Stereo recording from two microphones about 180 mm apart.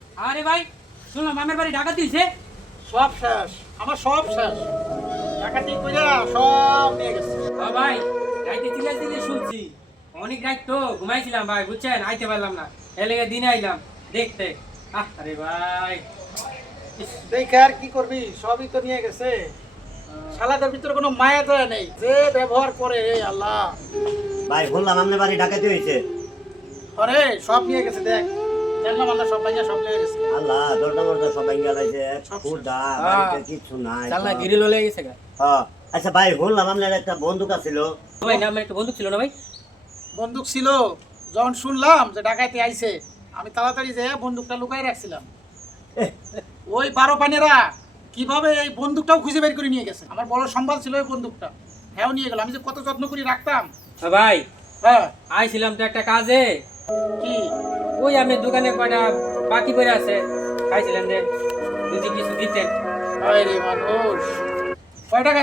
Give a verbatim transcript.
আরে ভাই শুনলাম মামার বাড়ি ডাকাত দিয়েছে। সব শেষ, আমার সব শেষ, ডাকাতি কইরা সব নিয়ে গেছে। ও ভাই রাইতে চিল্লা চিল্লি শুনছি, অনেক রাত তো ঘুমাইছিলাম ভাই, বুঝছেন, আইতে পারলাম না, এর লেগে দিনে আইলাম দেখতে। আহ আরে ভাই দেখে আর কি করবি, সবই তো নিয়ে গেছে। শালাদের ভিতরে কোনো মায়া দয়া নেই, যে ব্যবহার করে আল্লাহ। ভাই বললাম আপনার বাড়ি ডাকাতি হয়েছে। আরে সব নিয়ে গেছে, দেখ জানলাম আল্লাহ সব ভাইয়া সব নিয়ে গেছে। আল্লাহ দরজা মরজা সব ভাঙিয়া লাইছে, ফুটা বাড়িতে কিছু নাই, জানলা গ্রিল হয়ে গেছে গা। হ্যাঁ আচ্ছা ভাই বললাম আপনার একটা বন্দুক ছিল। ভাই না আমার একটা বন্দুক ছিল না ভাই। বন্দুক ছিল, যখন শুনলাম যে ডাকাতি আইছে আমি তাড়াতাড়ি যেয়ে বন্দুকটা লুকাই রাখছিলাম। ওই বারো পানেরা কিভাবে এই বন্দুকটাও খুঁজে বের করে নিয়ে গেছে। আমার বড় সম্বল ছিল ওই বন্দুকটা, হ্যাঁ নিয়ে গেল। আমি যে কত যত্ন করে রাখতাম। ভাই হ্যাঁ আইছিলাম তো একটা কাজে। কি? ওই আমি দোকানে কয়টা বাকি পড়ে আছে, খাইছিলাম যে যদি কিছু দিতেন। আরে মানুষ কয় টাকা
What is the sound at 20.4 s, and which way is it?
Speech, centre (ahead or behind).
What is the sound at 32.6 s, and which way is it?
A man's voice, 15° left (ahead or behind).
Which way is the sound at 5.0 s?
10° left (ahead or behind).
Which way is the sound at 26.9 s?
Centre (ahead or behind).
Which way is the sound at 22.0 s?
10° left (ahead or behind).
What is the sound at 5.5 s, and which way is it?
Speech, 5° right (ahead or behind).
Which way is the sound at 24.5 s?
20° left (ahead or behind).